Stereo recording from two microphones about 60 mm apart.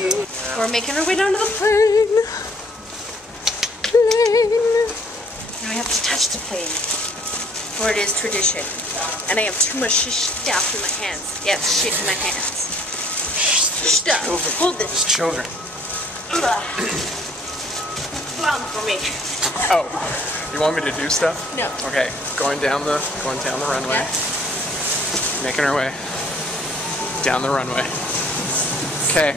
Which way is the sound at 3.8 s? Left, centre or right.
Centre.